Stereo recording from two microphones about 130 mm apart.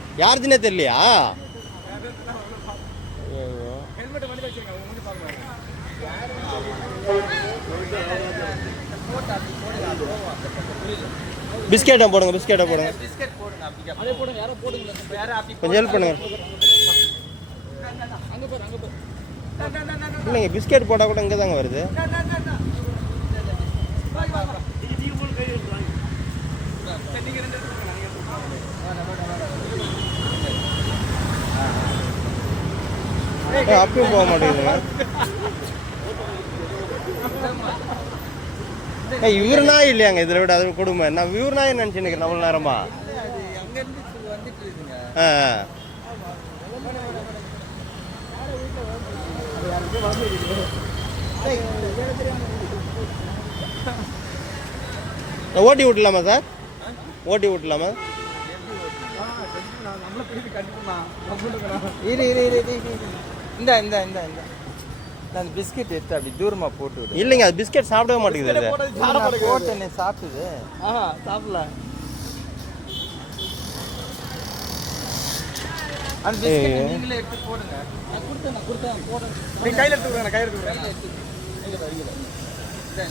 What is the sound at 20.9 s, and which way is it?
Speech, 70° left (ahead or behind).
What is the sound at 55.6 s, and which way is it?
Speech, 65° left (ahead or behind).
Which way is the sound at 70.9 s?
40° left (ahead or behind).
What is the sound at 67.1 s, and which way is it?
Speech, 90° left.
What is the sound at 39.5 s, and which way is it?
Speech, 90° left.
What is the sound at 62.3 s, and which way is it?
Speech, 20° left (ahead or behind).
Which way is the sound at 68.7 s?
40° left (ahead or behind).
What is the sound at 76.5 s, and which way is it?
Speech, 65° left (ahead or behind).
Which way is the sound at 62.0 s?
25° left (ahead or behind).